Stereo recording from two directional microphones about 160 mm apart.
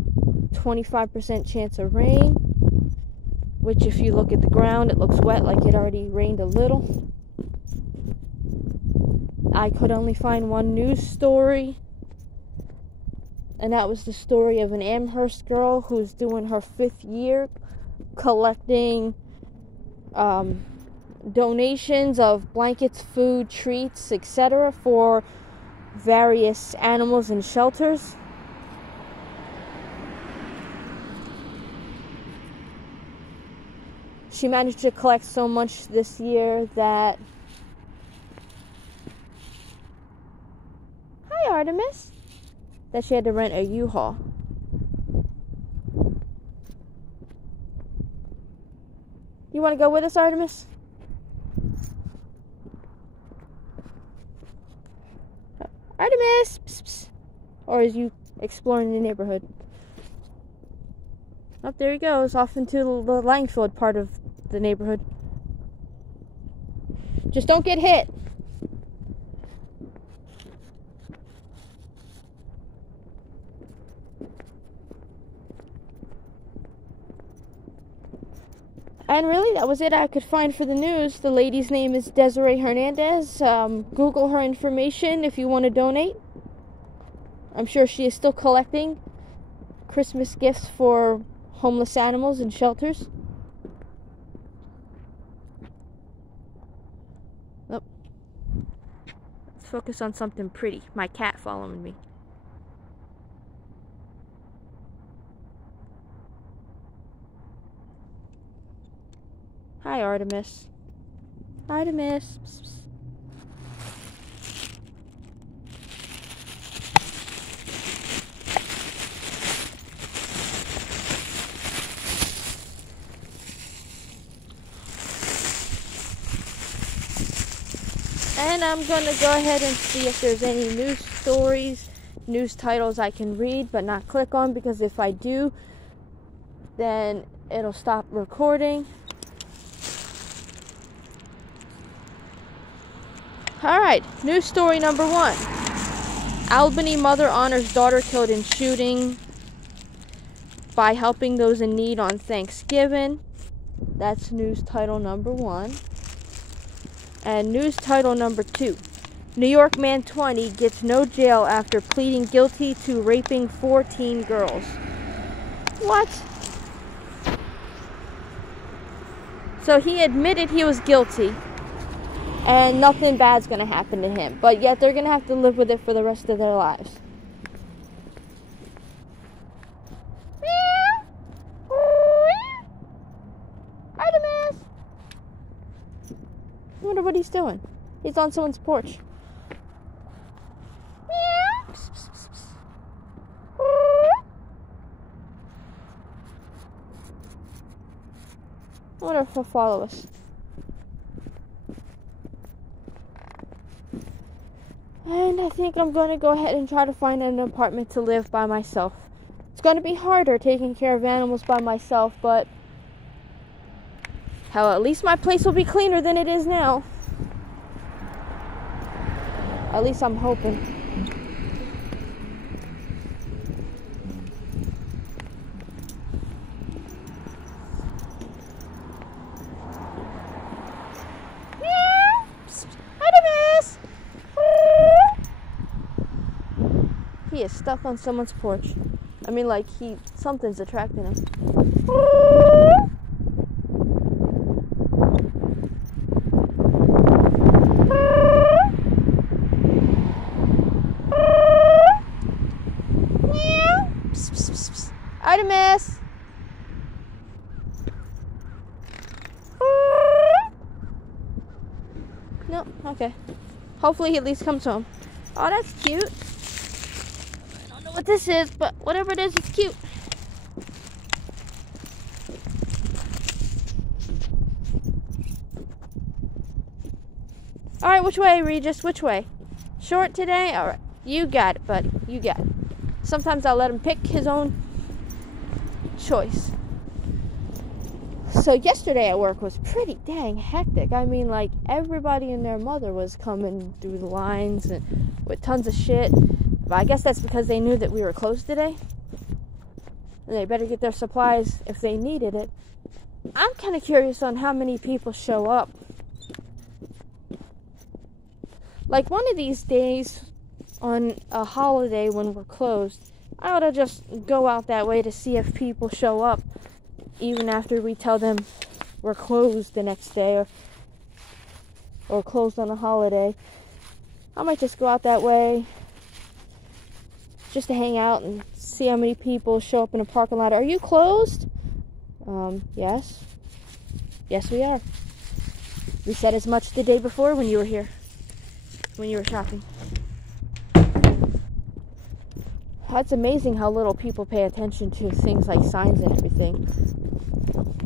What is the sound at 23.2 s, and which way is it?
A woman's voice, 25° right (ahead or behind).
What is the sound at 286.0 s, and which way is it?
Speech, centre (ahead or behind).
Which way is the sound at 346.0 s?
30° right (ahead or behind).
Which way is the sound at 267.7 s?
30° right (ahead or behind).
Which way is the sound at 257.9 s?
90° left.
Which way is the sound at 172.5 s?
20° right (ahead or behind).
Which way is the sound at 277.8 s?
5° right (ahead or behind).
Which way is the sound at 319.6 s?
25° right (ahead or behind).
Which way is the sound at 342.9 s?
25° right (ahead or behind).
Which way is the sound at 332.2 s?
35° right (ahead or behind).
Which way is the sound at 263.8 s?
5° right (ahead or behind).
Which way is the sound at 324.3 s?
25° right (ahead or behind).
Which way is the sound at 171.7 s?
35° right (ahead or behind).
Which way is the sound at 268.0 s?
10° right (ahead or behind).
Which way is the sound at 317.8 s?
10° right (ahead or behind).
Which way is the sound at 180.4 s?
10° left (ahead or behind).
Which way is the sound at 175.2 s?
50° right (ahead or behind).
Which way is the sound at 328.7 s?
15° right (ahead or behind).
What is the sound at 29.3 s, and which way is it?
Vehicle, 25° left (ahead or behind).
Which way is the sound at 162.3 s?
10° left (ahead or behind).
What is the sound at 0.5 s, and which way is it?
A woman's voice, 15° right (ahead or behind).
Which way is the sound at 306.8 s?
20° left (ahead or behind).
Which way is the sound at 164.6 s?
70° right (ahead or behind).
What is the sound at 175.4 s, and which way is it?
A woman's voice, 25° right (ahead or behind).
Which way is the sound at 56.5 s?
40° right (ahead or behind).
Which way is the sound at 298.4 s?
10° right (ahead or behind).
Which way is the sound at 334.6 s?
45° right (ahead or behind).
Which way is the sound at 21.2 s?
30° right (ahead or behind).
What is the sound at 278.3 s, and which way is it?
Speech, 5° right (ahead or behind).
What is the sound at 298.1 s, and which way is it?
A woman's voice, 20° right (ahead or behind).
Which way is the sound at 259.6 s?
10° right (ahead or behind).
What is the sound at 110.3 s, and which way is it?
Speech, 10° left (ahead or behind).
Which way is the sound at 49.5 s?
20° right (ahead or behind).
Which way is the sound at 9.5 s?
15° right (ahead or behind).